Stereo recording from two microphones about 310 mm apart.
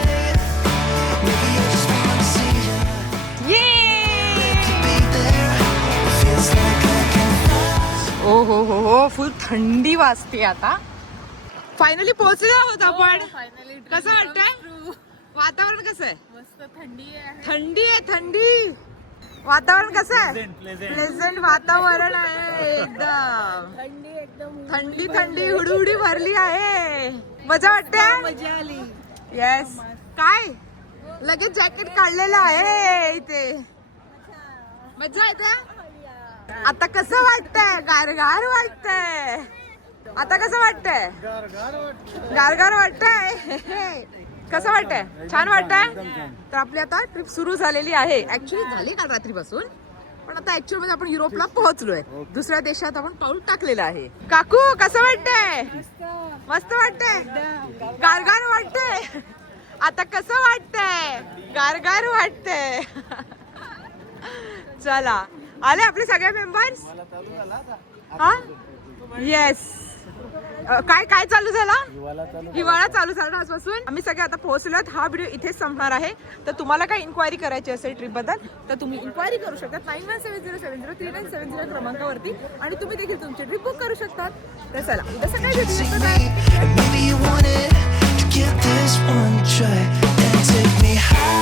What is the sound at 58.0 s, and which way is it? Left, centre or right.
Speech, centre.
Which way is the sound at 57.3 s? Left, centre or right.
Right.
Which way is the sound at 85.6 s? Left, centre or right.
Centre.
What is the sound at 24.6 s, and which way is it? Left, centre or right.
A woman's voice, centre.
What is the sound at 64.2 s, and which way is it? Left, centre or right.
A woman's voice, centre.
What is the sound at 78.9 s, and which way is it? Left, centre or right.
Speech, centre.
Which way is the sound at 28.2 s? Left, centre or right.
Right.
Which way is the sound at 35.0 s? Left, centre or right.
Centre.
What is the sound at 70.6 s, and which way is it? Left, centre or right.
A woman's voice, centre.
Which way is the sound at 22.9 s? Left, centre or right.
Centre.